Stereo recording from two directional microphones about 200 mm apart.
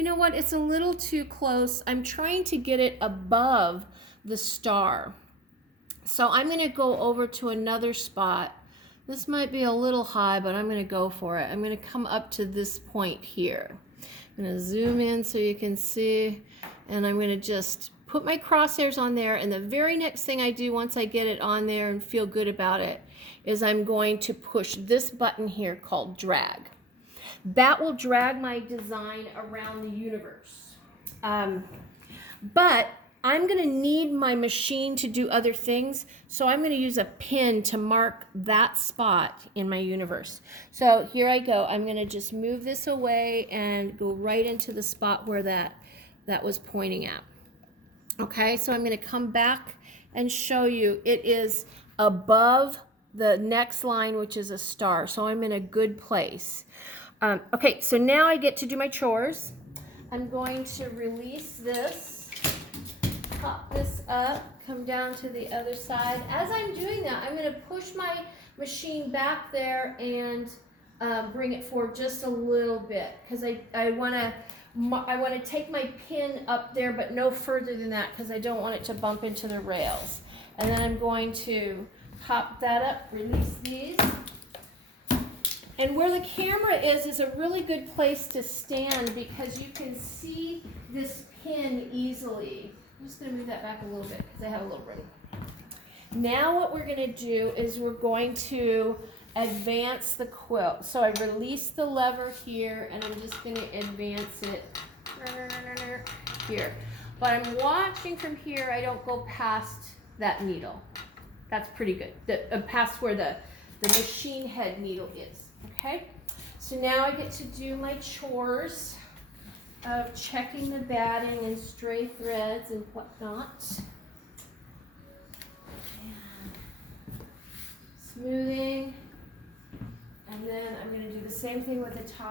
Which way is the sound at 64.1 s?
20° right (ahead or behind).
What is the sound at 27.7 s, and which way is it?
A woman's voice, 15° right (ahead or behind).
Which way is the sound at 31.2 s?
15° right (ahead or behind).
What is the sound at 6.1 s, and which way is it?
Speech, 25° right (ahead or behind).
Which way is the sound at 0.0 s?
45° right (ahead or behind).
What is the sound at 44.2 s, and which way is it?
A woman's voice, 50° right (ahead or behind).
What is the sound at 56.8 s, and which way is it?
A woman's voice, 10° right (ahead or behind).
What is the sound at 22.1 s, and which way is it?
A woman's voice, 30° right (ahead or behind).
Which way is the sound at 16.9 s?
30° right (ahead or behind).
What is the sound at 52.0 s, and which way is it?
A woman's voice, 25° right (ahead or behind).